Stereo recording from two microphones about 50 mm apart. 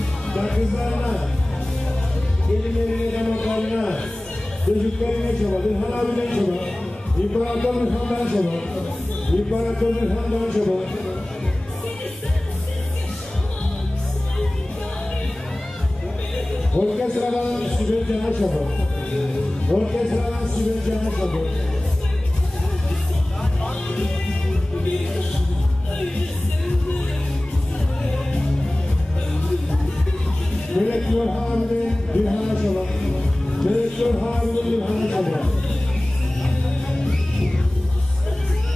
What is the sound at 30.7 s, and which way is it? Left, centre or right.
Music, centre.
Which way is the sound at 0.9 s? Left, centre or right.
Centre.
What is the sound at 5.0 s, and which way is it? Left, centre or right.
Music, centre.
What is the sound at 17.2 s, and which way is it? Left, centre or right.
Speech, left.